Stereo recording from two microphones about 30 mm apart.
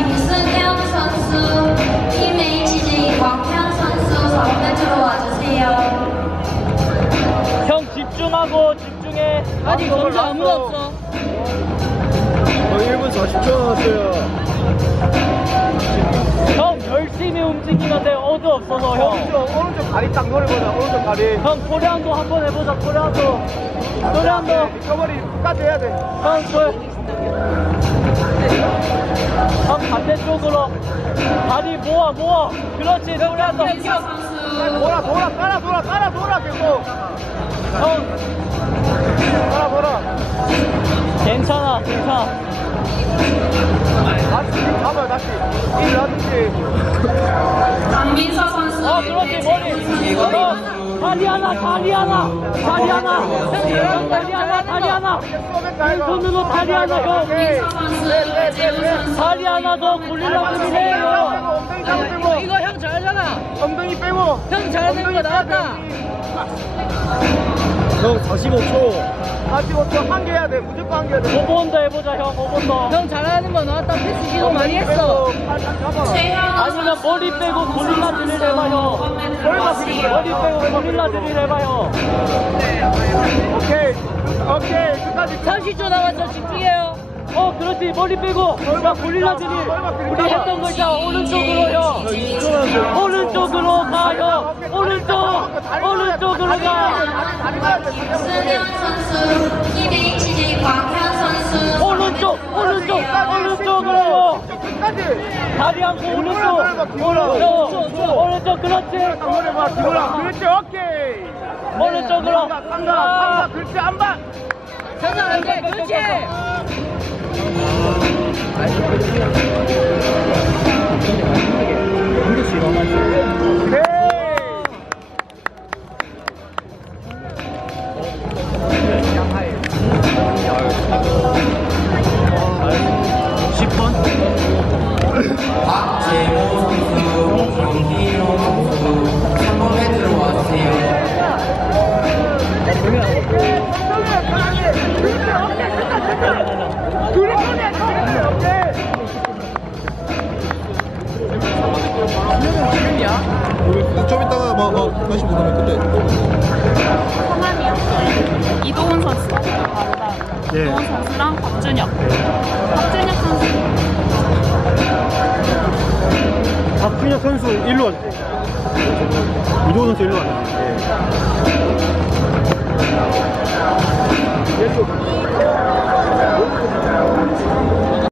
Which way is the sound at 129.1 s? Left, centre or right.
Centre.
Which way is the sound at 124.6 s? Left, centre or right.
Right.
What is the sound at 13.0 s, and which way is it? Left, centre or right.
Music, right.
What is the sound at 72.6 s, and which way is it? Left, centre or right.
Speech, left.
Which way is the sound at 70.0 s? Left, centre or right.
Right.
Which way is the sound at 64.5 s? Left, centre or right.
Left.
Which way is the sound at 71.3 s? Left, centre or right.
Left.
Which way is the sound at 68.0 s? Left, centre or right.
Right.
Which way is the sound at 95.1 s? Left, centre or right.
Left.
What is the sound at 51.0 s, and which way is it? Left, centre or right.
Speech, left.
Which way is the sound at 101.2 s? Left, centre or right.
Left.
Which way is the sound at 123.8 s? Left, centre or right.
Right.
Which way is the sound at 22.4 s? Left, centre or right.
Left.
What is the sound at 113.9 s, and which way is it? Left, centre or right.
Music, right.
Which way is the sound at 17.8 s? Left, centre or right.
Left.